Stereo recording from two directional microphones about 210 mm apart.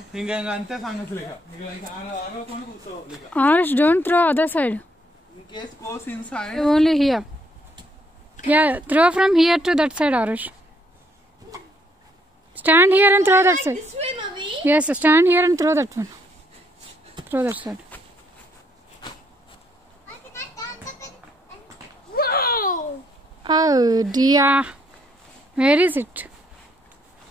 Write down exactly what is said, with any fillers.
Arish, don't throw other side. In case goes inside. Only here. Yeah, throw from here to that side, Arish. Stand here and throw that side. This way, Mommy. Yes, stand here and throw that one. Throw that side. Oh dear. Where is it?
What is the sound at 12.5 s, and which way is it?
Speech, 10° right (ahead or behind).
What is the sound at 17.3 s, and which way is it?
Speech, 10° right (ahead or behind).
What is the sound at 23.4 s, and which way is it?
Speech, 15° right (ahead or behind).